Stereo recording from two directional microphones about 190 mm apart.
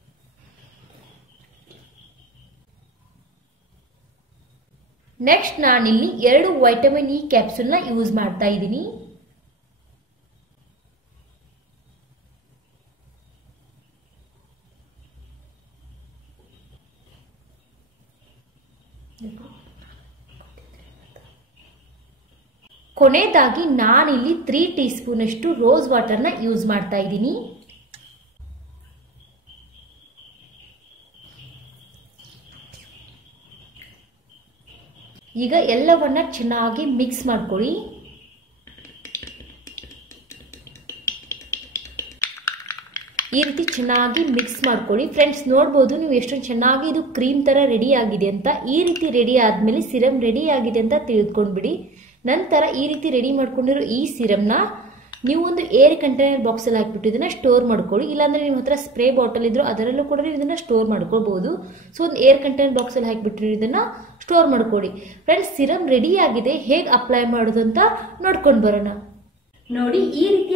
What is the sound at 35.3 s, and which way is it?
A woman's voice, 45° right (ahead or behind).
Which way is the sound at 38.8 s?
15° left (ahead or behind).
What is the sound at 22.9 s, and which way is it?
A woman's voice, 45° right (ahead or behind).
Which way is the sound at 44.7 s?
45° right (ahead or behind).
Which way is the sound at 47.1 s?
40° right (ahead or behind).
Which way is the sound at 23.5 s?
45° right (ahead or behind).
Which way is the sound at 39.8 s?
15° left (ahead or behind).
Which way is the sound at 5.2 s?
50° right (ahead or behind).